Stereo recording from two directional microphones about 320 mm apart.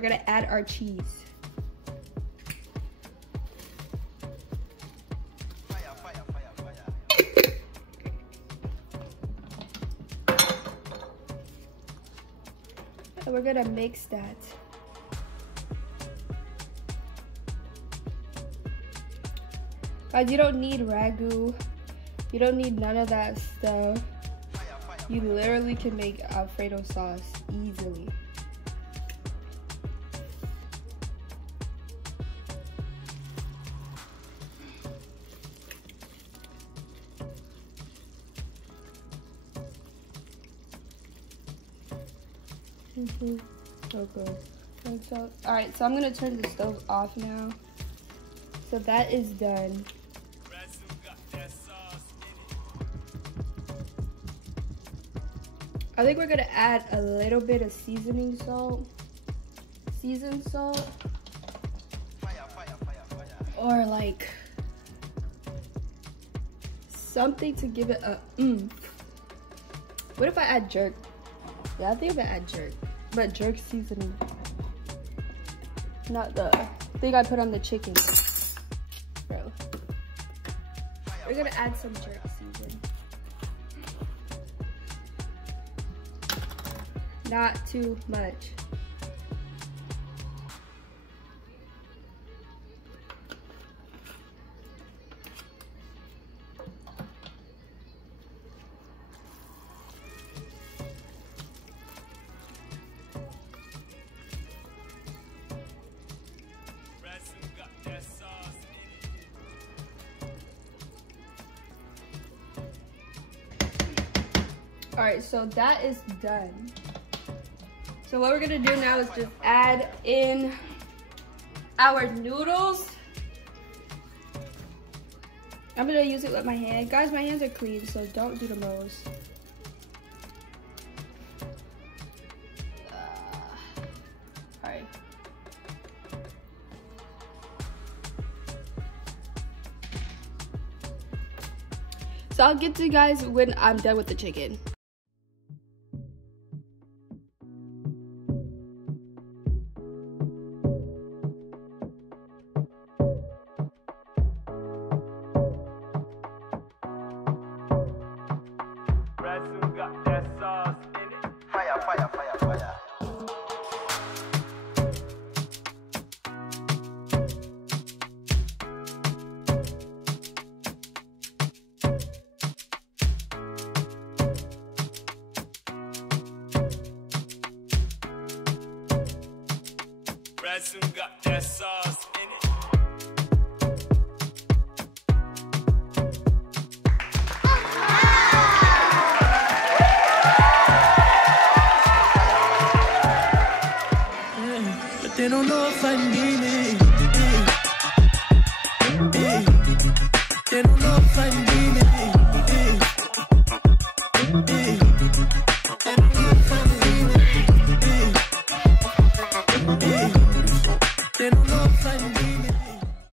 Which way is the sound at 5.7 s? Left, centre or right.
Centre.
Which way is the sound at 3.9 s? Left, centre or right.
Centre.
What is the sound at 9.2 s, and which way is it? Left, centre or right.
Music, centre.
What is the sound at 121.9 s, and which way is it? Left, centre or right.
A woman's voice, centre.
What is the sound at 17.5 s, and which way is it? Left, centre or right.
Music, centre.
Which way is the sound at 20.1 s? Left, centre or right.
Right.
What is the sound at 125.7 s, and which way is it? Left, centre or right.
Speech, right.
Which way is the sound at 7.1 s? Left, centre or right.
Centre.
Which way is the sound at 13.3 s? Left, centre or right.
Right.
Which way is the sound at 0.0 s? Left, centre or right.
Right.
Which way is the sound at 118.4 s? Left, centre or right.
Right.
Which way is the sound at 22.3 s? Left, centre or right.
Right.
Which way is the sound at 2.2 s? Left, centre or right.
Centre.